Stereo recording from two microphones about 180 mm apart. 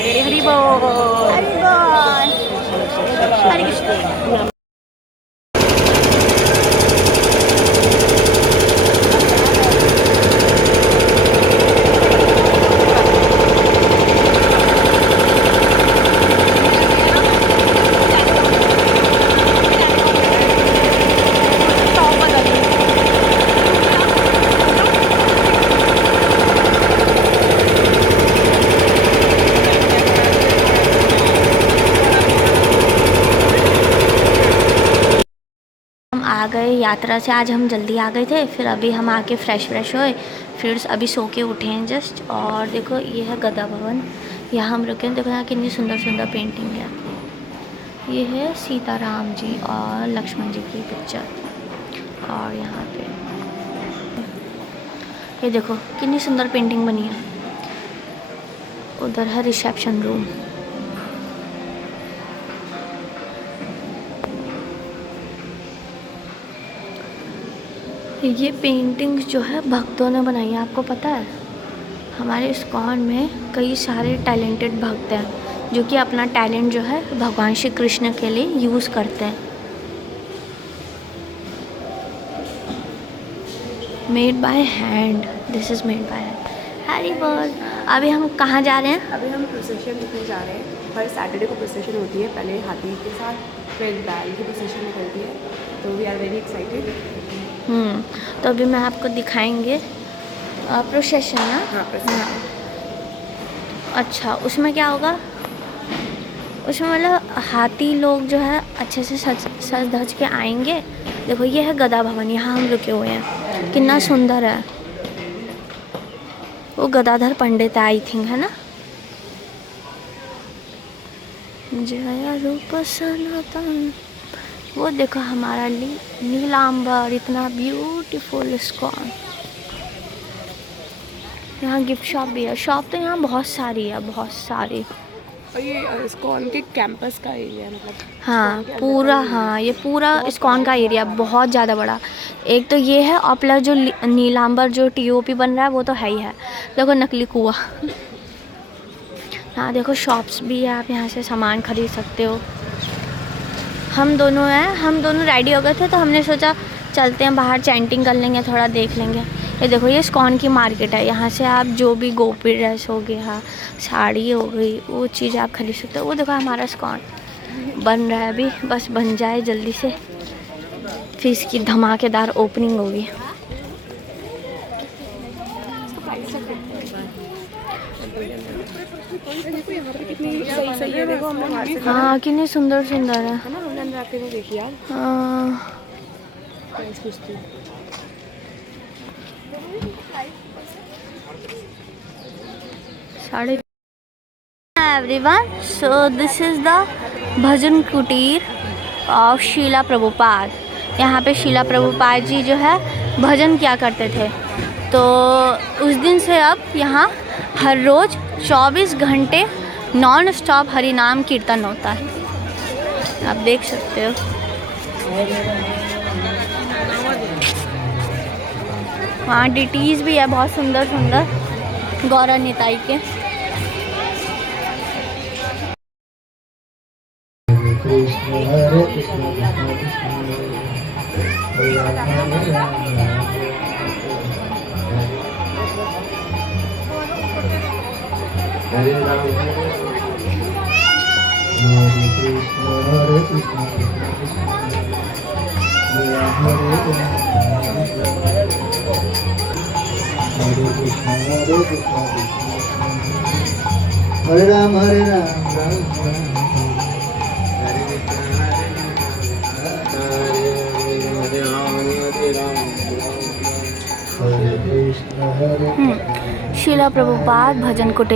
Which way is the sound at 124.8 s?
10° left (ahead or behind).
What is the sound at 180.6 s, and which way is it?
Chatter, 25° right (ahead or behind).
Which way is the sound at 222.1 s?
25° right (ahead or behind).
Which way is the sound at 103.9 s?
5° left (ahead or behind).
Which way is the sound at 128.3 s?
30° left (ahead or behind).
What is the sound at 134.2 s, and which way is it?
A woman's voice, centre (ahead or behind).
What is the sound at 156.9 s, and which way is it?
A woman's voice, 15° left (ahead or behind).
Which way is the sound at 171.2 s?
5° left (ahead or behind).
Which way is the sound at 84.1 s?
5° left (ahead or behind).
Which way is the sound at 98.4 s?
15° left (ahead or behind).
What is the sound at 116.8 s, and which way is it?
Speech, 15° left (ahead or behind).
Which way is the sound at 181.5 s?
15° right (ahead or behind).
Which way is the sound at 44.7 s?
Centre (ahead or behind).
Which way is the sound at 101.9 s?
65° left (ahead or behind).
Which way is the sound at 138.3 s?
Centre (ahead or behind).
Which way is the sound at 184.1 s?
25° right (ahead or behind).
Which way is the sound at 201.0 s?
Centre (ahead or behind).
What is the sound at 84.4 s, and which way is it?
A woman's voice, 25° left (ahead or behind).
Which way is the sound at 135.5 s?
70° right (ahead or behind).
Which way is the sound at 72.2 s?
Centre (ahead or behind).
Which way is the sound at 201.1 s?
5° right (ahead or behind).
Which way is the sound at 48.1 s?
Centre (ahead or behind).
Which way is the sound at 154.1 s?
Centre (ahead or behind).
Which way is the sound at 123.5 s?
20° left (ahead or behind).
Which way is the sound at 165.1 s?
15° left (ahead or behind).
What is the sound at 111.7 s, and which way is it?
Speech, 5° left (ahead or behind).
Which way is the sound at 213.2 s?
Centre (ahead or behind).